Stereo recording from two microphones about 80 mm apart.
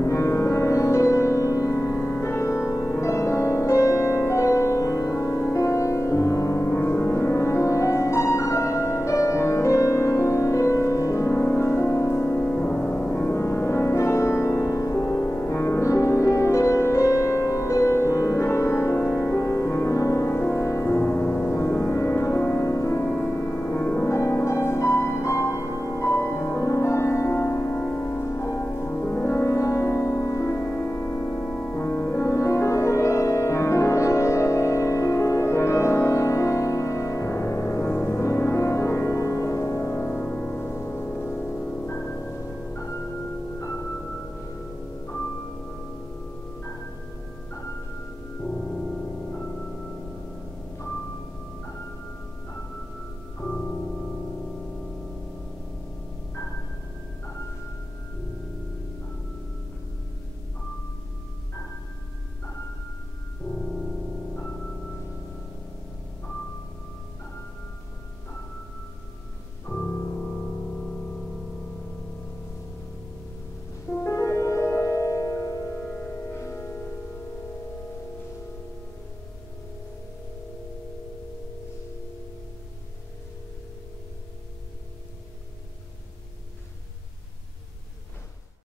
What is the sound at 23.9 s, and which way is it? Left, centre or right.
Music, left.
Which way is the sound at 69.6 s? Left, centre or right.
Centre.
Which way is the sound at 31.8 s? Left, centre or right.
Left.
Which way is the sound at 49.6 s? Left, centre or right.
Centre.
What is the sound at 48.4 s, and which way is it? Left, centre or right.
Keyboard, centre.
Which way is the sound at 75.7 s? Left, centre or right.
Centre.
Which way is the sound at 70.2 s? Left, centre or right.
Centre.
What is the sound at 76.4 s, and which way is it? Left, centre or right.
Music, left.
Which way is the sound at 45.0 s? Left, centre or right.
Left.